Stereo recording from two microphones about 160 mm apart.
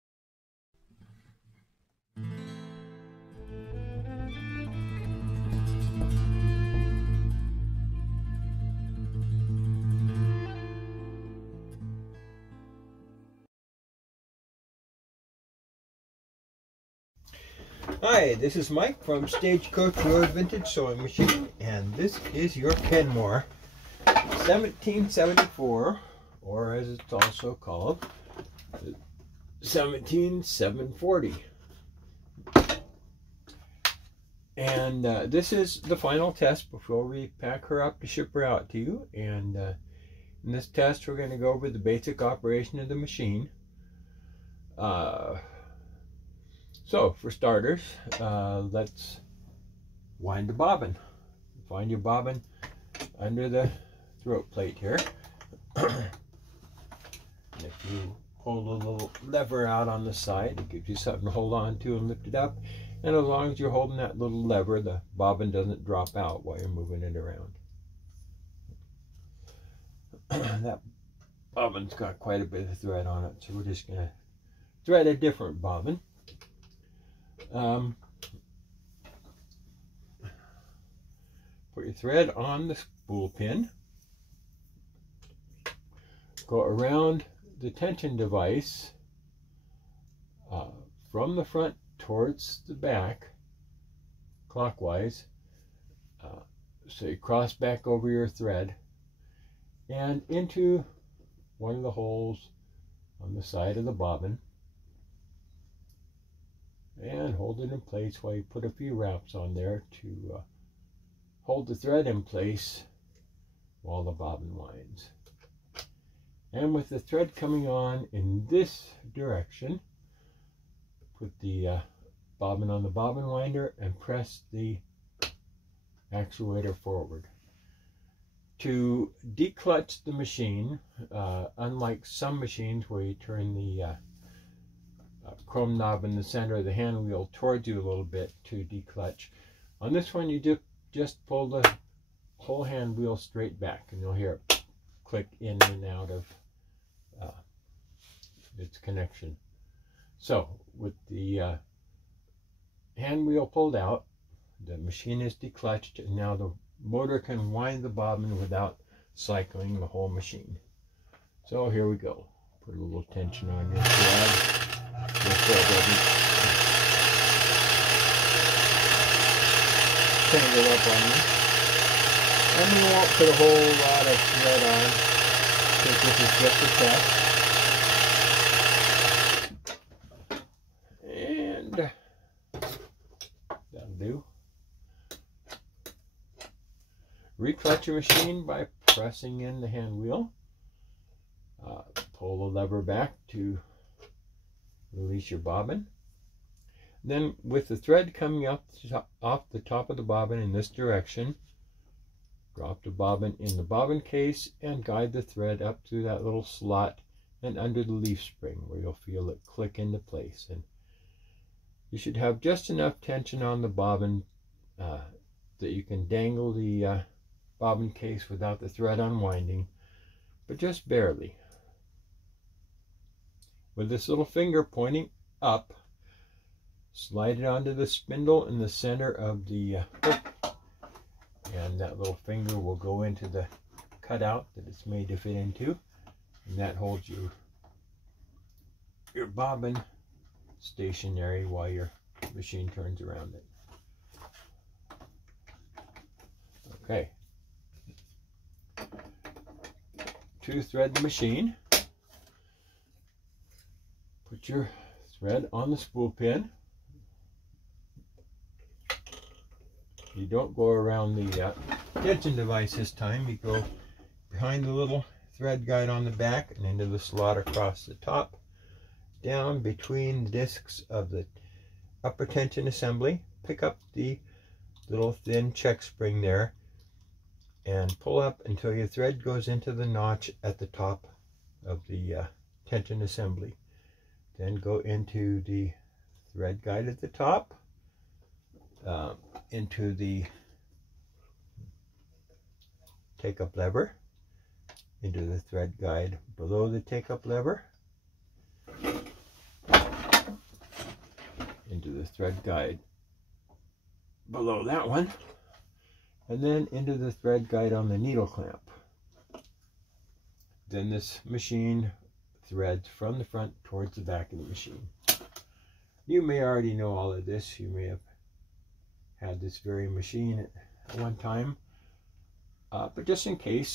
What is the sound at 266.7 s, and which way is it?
Speech, 10° left (ahead or behind).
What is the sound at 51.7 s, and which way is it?
Speech, 35° left (ahead or behind).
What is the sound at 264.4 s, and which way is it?
Speech, 10° left (ahead or behind).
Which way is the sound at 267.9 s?
25° left (ahead or behind).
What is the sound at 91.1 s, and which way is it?
Speech, 40° left (ahead or behind).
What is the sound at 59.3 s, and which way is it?
Speech, 40° left (ahead or behind).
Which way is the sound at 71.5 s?
30° left (ahead or behind).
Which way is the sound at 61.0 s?
40° left (ahead or behind).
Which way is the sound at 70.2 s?
30° left (ahead or behind).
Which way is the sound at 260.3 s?
40° left (ahead or behind).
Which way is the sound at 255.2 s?
35° left (ahead or behind).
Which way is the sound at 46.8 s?
50° left (ahead or behind).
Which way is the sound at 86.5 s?
35° left (ahead or behind).